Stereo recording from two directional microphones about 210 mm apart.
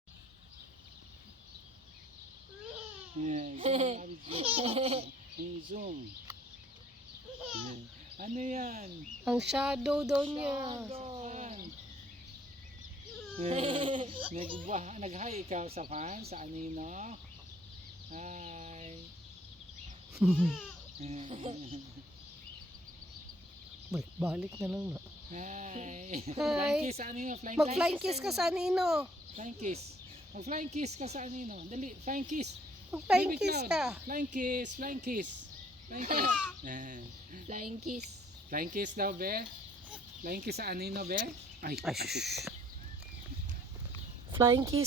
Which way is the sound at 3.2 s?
35° right (ahead or behind).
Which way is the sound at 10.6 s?
20° right (ahead or behind).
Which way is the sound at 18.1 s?
35° right (ahead or behind).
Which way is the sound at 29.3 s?
35° right (ahead or behind).